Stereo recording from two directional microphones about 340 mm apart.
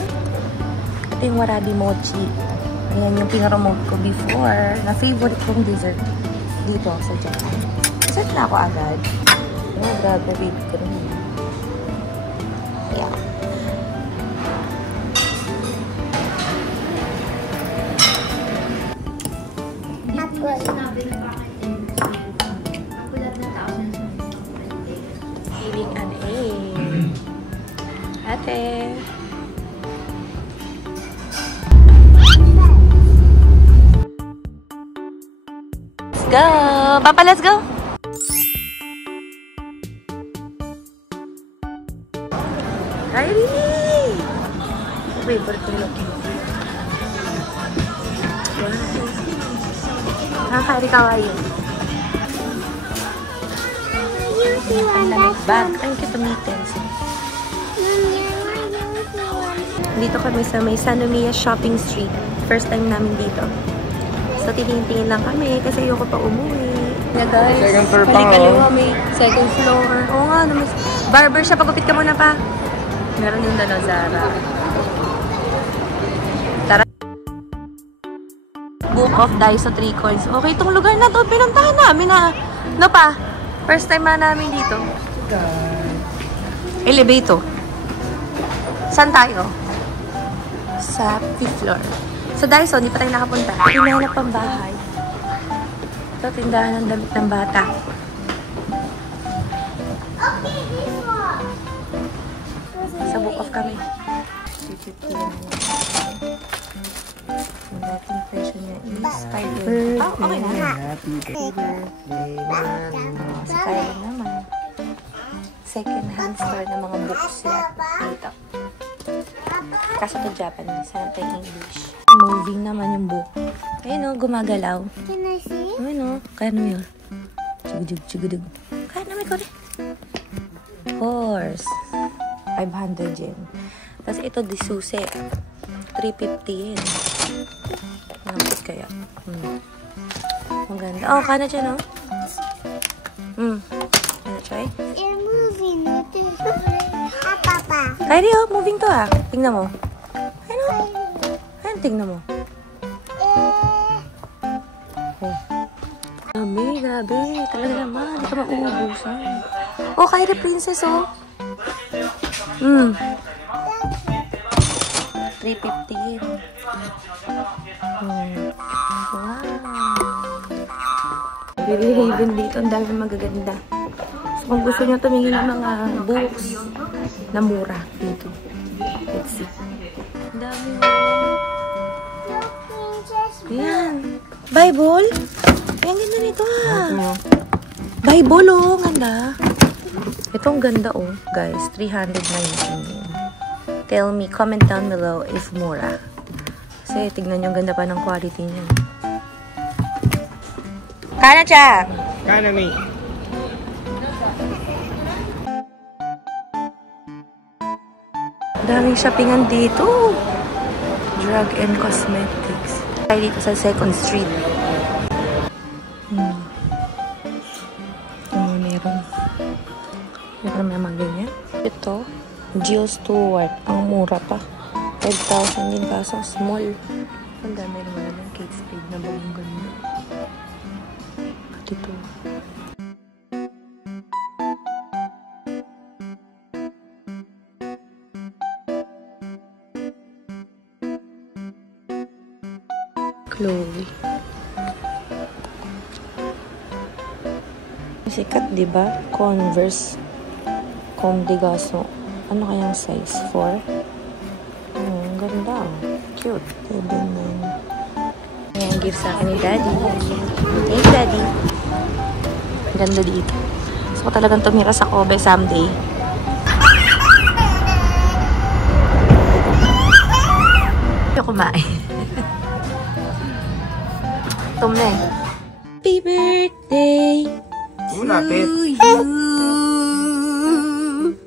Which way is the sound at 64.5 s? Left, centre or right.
Centre.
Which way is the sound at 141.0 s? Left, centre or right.
Centre.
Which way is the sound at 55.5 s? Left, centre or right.
Centre.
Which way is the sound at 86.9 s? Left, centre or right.
Centre.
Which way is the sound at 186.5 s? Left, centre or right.
Centre.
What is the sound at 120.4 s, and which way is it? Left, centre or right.
Speech, centre.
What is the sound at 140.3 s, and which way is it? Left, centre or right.
Music, centre.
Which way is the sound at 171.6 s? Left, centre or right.
Centre.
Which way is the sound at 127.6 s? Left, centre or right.
Centre.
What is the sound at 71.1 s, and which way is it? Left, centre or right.
Speech, centre.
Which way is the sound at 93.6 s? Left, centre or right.
Centre.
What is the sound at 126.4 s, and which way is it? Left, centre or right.
Speech, centre.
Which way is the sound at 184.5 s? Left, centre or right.
Centre.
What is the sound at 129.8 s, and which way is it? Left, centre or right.
Music, centre.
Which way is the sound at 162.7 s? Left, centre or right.
Centre.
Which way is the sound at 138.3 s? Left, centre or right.
Centre.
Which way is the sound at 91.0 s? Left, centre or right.
Centre.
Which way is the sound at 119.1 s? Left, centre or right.
Centre.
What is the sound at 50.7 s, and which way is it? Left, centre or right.
A woman's voice, centre.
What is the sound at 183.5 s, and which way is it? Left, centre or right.
Babbling, centre.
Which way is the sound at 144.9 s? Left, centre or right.
Centre.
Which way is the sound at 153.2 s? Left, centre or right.
Right.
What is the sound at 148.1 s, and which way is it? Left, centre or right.
Speech, centre.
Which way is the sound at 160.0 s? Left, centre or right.
Centre.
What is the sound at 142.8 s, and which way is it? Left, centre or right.
Music, centre.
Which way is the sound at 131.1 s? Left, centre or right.
Centre.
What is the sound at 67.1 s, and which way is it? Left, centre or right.
A woman's voice, centre.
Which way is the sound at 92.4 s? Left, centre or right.
Centre.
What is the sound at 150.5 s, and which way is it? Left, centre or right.
Music, centre.